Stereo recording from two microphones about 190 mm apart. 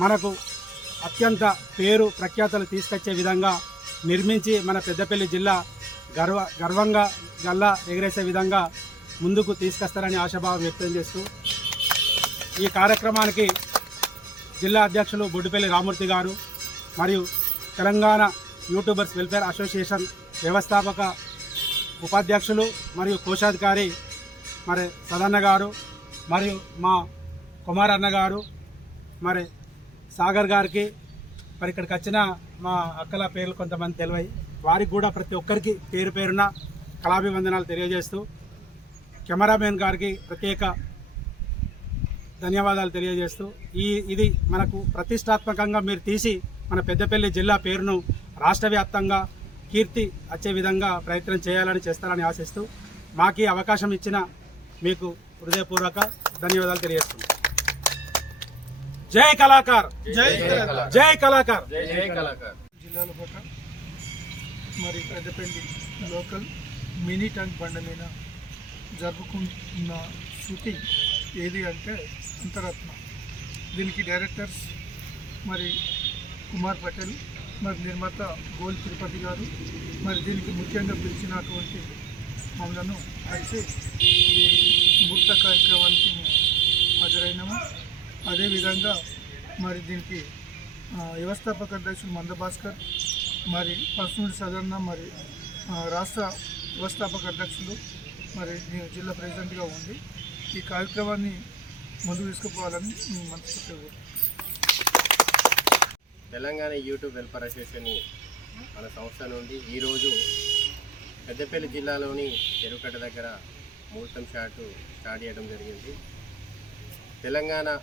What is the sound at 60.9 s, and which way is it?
Speech, centre (ahead or behind).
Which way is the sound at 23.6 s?
5° left (ahead or behind).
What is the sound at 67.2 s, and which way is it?
Speech, 5° left (ahead or behind).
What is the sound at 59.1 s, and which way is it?
Speech, 5° left (ahead or behind).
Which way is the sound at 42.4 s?
5° left (ahead or behind).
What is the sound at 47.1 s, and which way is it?
Speech, 5° left (ahead or behind).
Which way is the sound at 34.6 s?
30° left (ahead or behind).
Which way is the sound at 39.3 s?
5° left (ahead or behind).